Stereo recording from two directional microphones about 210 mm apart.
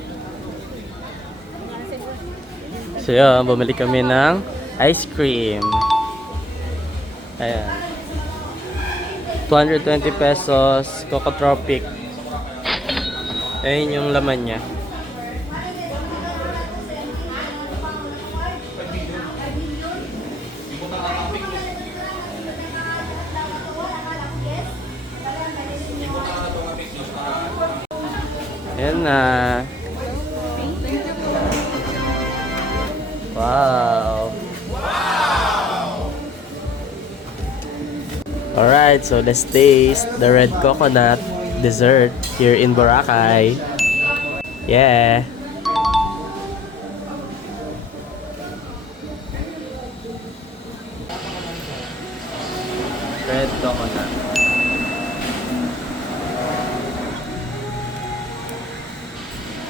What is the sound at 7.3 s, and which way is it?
Speech, centre (ahead or behind).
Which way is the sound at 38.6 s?
30° left (ahead or behind).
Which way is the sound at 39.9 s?
35° left (ahead or behind).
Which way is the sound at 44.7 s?
30° left (ahead or behind).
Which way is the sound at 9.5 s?
Centre (ahead or behind).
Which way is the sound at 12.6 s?
Centre (ahead or behind).